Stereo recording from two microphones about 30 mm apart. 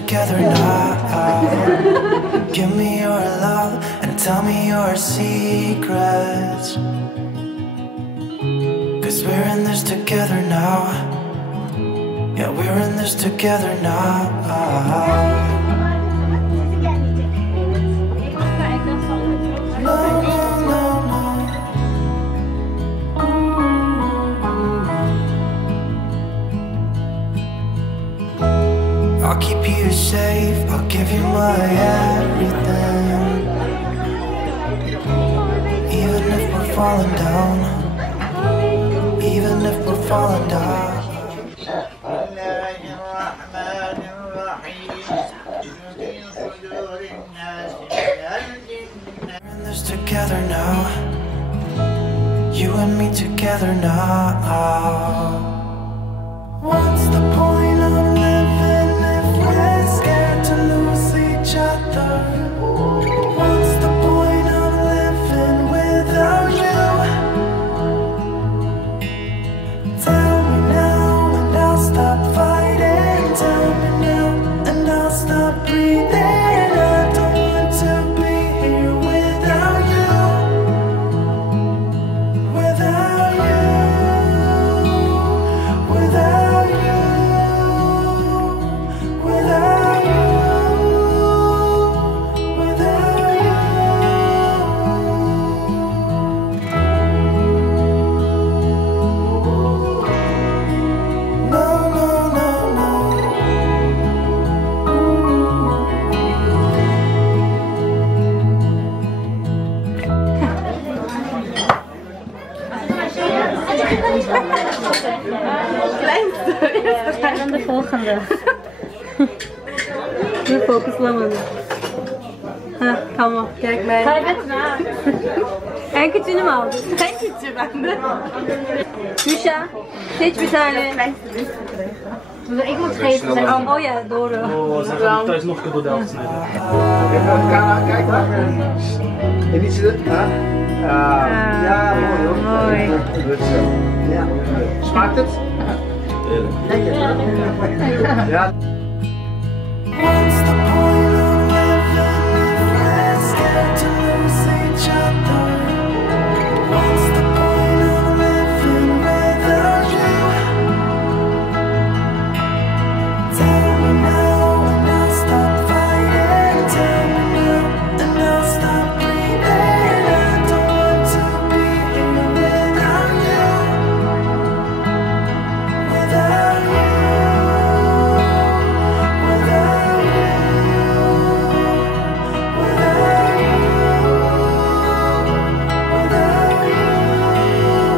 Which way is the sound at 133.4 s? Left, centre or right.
Centre.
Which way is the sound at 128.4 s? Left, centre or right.
Centre.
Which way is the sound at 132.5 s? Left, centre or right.
Centre.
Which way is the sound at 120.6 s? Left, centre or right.
Centre.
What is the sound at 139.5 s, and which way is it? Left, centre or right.
Speech, left.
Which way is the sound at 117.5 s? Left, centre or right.
Right.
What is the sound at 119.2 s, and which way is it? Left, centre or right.
Speech, right.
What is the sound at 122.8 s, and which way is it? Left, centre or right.
Speech, centre.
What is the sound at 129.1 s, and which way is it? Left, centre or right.
Speech, centre.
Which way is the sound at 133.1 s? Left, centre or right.
Right.